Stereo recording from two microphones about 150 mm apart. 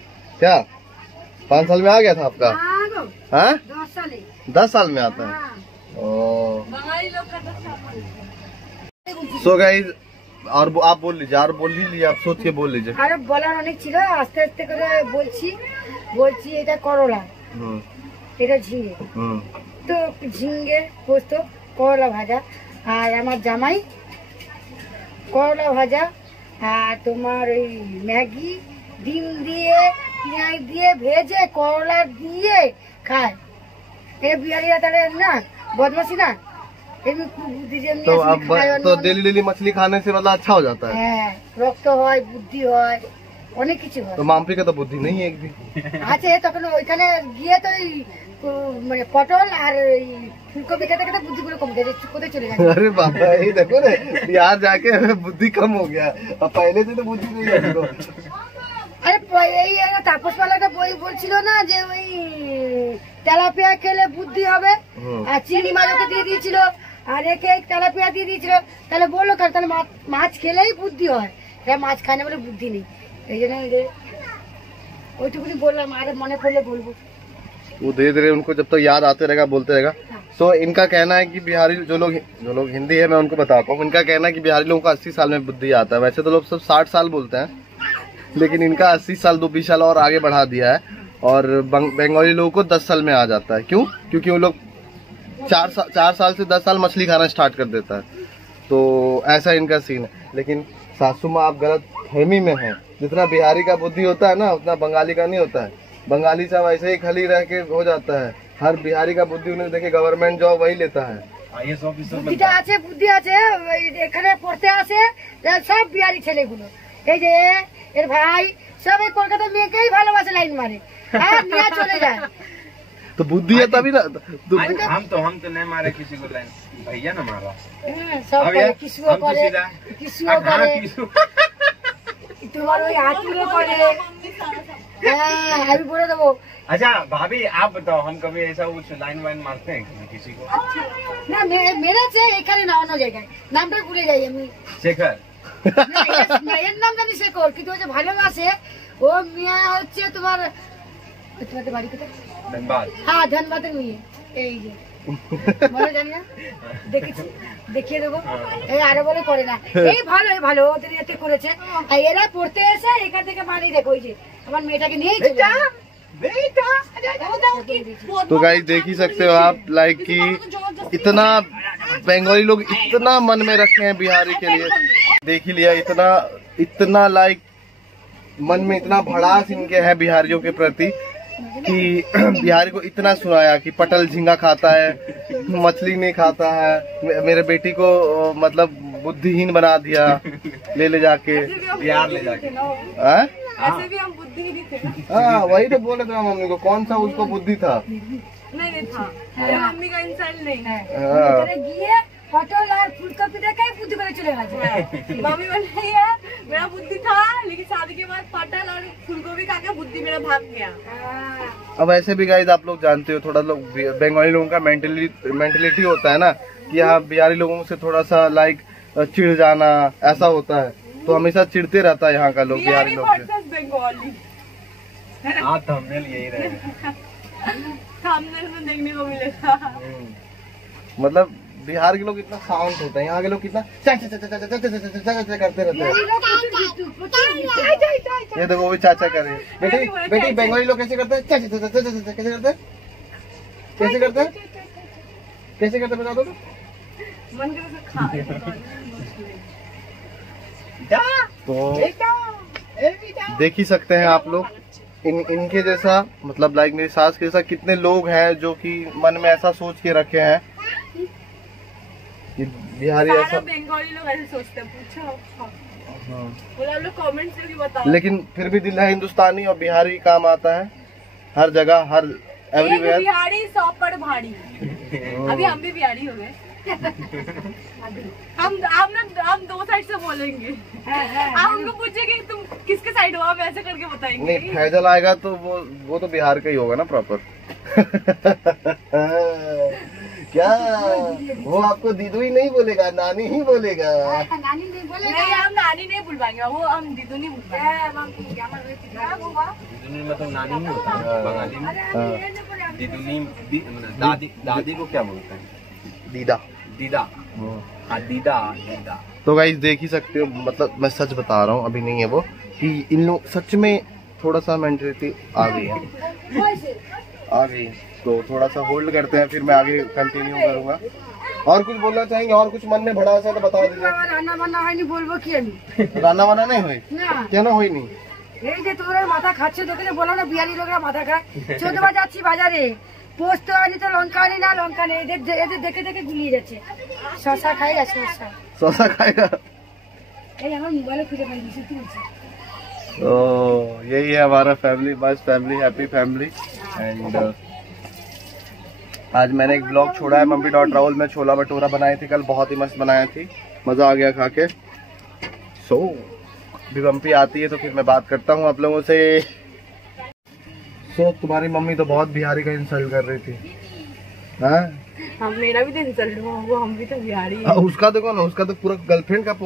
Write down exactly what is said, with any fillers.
क्या पाँच साल में आ गया था आपका? हाँ दस साल दस साल में आता है। ओ सो गाइस और आप बोल लीजिए और बोल लीजिए आप सोच के बोल लीजिए। अरे বলার অনেক ছিল আস্তে আস্তে করে বলছি বলছি এটা করলা হুম এটা ঝিঙে হুম তো ঝিঙে পোস্ত করলা ভাজা আর আমার জামাই করলা ভাজা আর তোমার ওই ম্যাগি ডিম দিয়ে পেঁয়াজ দিয়ে ভেজে করলা দিয়ে খায়। এই বিহারিয়া তাহলে না बदमाशी ना तो अब तो डेली डेली मछली खाने से मतलब अच्छा हो जाता है। रक्त হয় বুদ্ধি হয় অনেক কিছু হয়। तो मामपी का तो बुद्धि नहीं है एक भी। আছে তখন ওইখানে গিয়ে তো মানে পটল আর ফুলকপি খেতে খেতে বুদ্ধি গুলো কম গেছে কোথায় চলে গেছে। अरे बाबा ये देखो ना यार जाके बुद्धि कम हो गया अब पहले से तो बुद्धि नहीं है तो। अरे এই তাপস वाला বই বলছিল না যে ওই তেলাপিয়া খেলে বুদ্ধি হবে আর চিংড়ি মাছকে দিয়ে দিয়েছিল আর একে তেলাপিয়া দিয়ে দিয়েছিল তাহলে বললো কার তাহলে মাছ খেলেই বুদ্ধি হয় মাছ খায় না বলে বুদ্ধি নেই এই জন্য ওইটুকুনি বললাম আর মনে পড়লে বলবো। वो धीरे धीरे उनको जब तक तो याद आते रहेगा बोलते रहेगा। तो इनका कहना है कि बिहारी जो लोग जो लोग हिंदी है मैं उनको बताता हूँ इनका कहना है कि बिहारी लोगों का अस्सी साल में बुद्धि आता है। वैसे तो लोग सब साठ साल बोलते हैं लेकिन इनका अस्सी साल दो बीस साल और आगे बढ़ा दिया है और बंगाली लोगों को दस साल में आ जाता है। क्यों? क्योंकि वो लोग चार साल चार साल से दस साल मछली खाना स्टार्ट कर देता है तो ऐसा इनका सीन है। लेकिन सासू माँ आप गलत फहमी में हैं। जितना बिहारी का बुद्धि होता है ना उतना बंगाली का नहीं होता है। बंगाली सब ऐसे ही खाली रह के हो जाता है। हर बिहारी का बुद्धि उन्हें देखे गवर्नमेंट जॉब वही लेता है। বুদ্ধিটা আছে বুদ্ধি আছে এখানে পড়তে আসে সব বিহারি ছেলেগুলো এই যে এর ভাই সব এই কলকাতা মেয়েকেই ভালোবাসে লাইন মারে আর নিয়ে চলে যায়। तो बुद्धि है तभी ना तो हम तो हम तो नहीं मारे किसी को लाइन भैया ना मारा सब किसी को करे किसी को करे तुम्हारे आतुरे करे हां अभी बोले दो। अच्छा भाभी आप बताओ हम कभी ऐसा कुछ लाइन वाइन मारते हैं किसी को? ना मेरा से এখানে না অন্য জায়গায় নামটা ভুলে যাই আমি শেখর না এর নাম জানি শেখর কিন্তু ওই যে ভালোবাসে ও মিয়া হচ্ছে তোমার তোমাদের বাড়ি কোথায়? ধনবাদ। হ্যাঁ ধনবাদের মেয়ে এই যে বলে জানি না দেখেছি দেখিয়ে দেবো এই আরো বলে করে না এই ভালো এই ভালো ওদের এতে করেছে আর এরা পড়তে এসে এখান থেকে মানি দেখো ওই যে আমার মেয়েটাকে নিয়ে চলে तो गाइस देख ही सकते हो आप लाइक कि इतना बंगाली लोग इतना मन में रखे हैं बिहारी के लिए देख ही लिया इतना इतना लाइक मन में इतना भड़ास इनके है बिहारियों के प्रति कि बिहारी को इतना सुनाया कि पटल झींगा खाता है मछली नहीं खाता है मेरे बेटी को मतलब बुद्धिहीन बना दिया ले ले जाके बिहार ले जाके ऐसे भी हम बुद्धि ही थे। हाँ वही तो बोले थे मम्मी को कौन सा उसको बुद्धि था नहीं नहीं था मम्मी का इंसान नहीं है গিয়ে पटल और फूलगोभी देखे बुद्धि করে চলে গেছে मम्मी बोल रही है मेरा बुद्धि था लेकिन शादी के बाद पटल और फूलगोभी खा के बुद्धि मेरा भाग गया। अब ऐसे भी गाइस आप लोग जानते हो थोड़ा लोग बंगाली लोगों का मेंटली मेंटलिटी होता है ना कि यहाँ बिहारी लोगों से थोड़ा सा लाइक चिढ़ जाना ऐसा होता है तो हमेशा चिढ़ते रहता है यहाँ का लोग बिहारी लोग हाँ थंबनेल यही रहेगा थंबनेल में देखने को मिलेगा। मतलब बिहार के लोग इतना साउंड होता है यहाँ के लोग कितना करते रहते हैं। ये देखो वो भी चाचा करे बेटी बेटी बंगाली लोग कैसे करते हैं कैसे करते हैं कैसे करते हैं कैसे करते बता दो मन करे खा तो देख ही सकते हैं आप लोग इन इनके जैसा मतलब लाइक मेरी सास के जैसा कितने लोग हैं जो कि मन में ऐसा सोच के रखे हैं कि बिहारी ऐसा बंगाली लोग ऐसे सोचते हैं पूछो हाँ बोला लोग कमेंट करके बताओ। लेकिन फिर भी दिल है हिंदुस्तानी और बिहारी काम आता है हर जगह हर एवरीवेयर बिहारी सौ पर भारी अभी हम भी बिहारी हो गए हम हम ना हम दो साइड से बोलेंगे आप हमको पूछेंगे तुम किसके साइड हो हम ऐसे करके बताएंगे। नहीं फैजल आएगा तो वो वो तो बिहार का ही होगा ना प्रॉपर क्या वो आपको दीदू ही नहीं बोलेगा नानी ही बोलेगा नानी नहीं बोलेगा नहीं हम नानी नहीं बुलवाएंगे वो हम दीदू नहीं बुलवाएंगे मतलब नानी नहीं होता बंगाली में दीदू दादी दादी को क्या बोलते हैं दीदा दीदा हाँ दीदा दीदा। तो गाइस देख ही सकते हो मतलब मैं सच बता रहा हूँ अभी नहीं है वो कि इन लोग सच में थोड़ा सा मेंटलिटी आ गई है आ गई तो थोड़ा सा होल्ड करते हैं फिर मैं आगे कंटिन्यू करूँगा। और कुछ बोलना चाहेंगे और कुछ मन में भड़ा सा तो बता दीजिए। रान्ना बान्ना है नहीं बोलबो कि रान्ना बान्ना नहीं हुई क्या ना हुई नहीं এই যে তোরা মাথা খাচ্ছে তোকে বলো না বিহারি লোকরা মাথা খায় চোদ্দবার যাচ্ছি বাজারে পোস্ত আনি তো লঙ্কা আনি না লঙ্কা নেই এদের এদের দেখে দেখে গুলিয়ে যাচ্ছে শসা খাইগা শসা শসা খাইগা এই আমার মোবাইলে খুঁজে পাই দিছি তুলছি। तो यही है हमारा फैमिली बस फैमिली हैप्पी फैमिली एंड आज मैंने एक ब्लॉग छोड़ा है मम्मी डॉट राहुल में छोला भटूरा बनाई थी कल बहुत ही मस्त बनाया थी मजा आ गया खा के। सो भी मम्मी आती है तो फिर मैं बात करता हूँ आप लोगों से। सो so, तुम्हारी मम्मी तो बहुत बिहारी का इंसल्ट कर रही थी हाँ? हाँ मेरा भी तो इंसल्ट हुआ हम भी तो बिहारी है। उसका देखो ना उसका तो पूरा गर्लफ्रेंड का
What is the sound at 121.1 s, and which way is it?
Speech, centre (ahead or behind).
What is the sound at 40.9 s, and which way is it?
Speech, 20° left (ahead or behind).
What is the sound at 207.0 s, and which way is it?
A woman's voice, 25° left (ahead or behind).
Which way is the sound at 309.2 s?
Centre (ahead or behind).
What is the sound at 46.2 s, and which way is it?
A woman's voice, 25° left (ahead or behind).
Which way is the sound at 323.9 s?
20° left (ahead or behind).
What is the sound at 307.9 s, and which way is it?
A man's voice, 15° left (ahead or behind).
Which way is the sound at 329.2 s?
25° left (ahead or behind).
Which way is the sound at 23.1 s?
10° left (ahead or behind).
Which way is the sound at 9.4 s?
Centre (ahead or behind).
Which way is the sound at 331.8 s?
25° left (ahead or behind).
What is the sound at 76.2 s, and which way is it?
A man's voice, 15° left (ahead or behind).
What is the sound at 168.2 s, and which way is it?
A man's voice, 5° right (ahead or behind).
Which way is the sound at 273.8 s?
25° left (ahead or behind).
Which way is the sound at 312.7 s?
5° right (ahead or behind).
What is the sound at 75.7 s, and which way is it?
A man's voice, 40° left (ahead or behind).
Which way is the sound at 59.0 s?
30° left (ahead or behind).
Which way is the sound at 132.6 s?
25° left (ahead or behind).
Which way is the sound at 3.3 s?
15° right (ahead or behind).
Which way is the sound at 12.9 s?
15° left (ahead or behind).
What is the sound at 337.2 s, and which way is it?
Speech, 20° left (ahead or behind).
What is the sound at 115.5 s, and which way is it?
A woman's voice, 15° left (ahead or behind).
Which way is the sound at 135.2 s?
30° left (ahead or behind).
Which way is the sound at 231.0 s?
15° right (ahead or behind).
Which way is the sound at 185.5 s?
10° right (ahead or behind).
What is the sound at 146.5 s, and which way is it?
A woman's voice, 30° left (ahead or behind).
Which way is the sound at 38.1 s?
10° right (ahead or behind).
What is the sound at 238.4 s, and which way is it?
Speech, 20° right (ahead or behind).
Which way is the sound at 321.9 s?
15° right (ahead or behind).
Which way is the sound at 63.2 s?
25° left (ahead or behind).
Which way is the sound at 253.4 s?
15° right (ahead or behind).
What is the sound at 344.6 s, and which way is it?
Speech, 25° right (ahead or behind).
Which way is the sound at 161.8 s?
35° left (ahead or behind).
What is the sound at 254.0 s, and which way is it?
Speech, 10° right (ahead or behind).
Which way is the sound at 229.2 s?
20° left (ahead or behind).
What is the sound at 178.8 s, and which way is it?
A man's voice, centre (ahead or behind).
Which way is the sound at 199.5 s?
20° left (ahead or behind).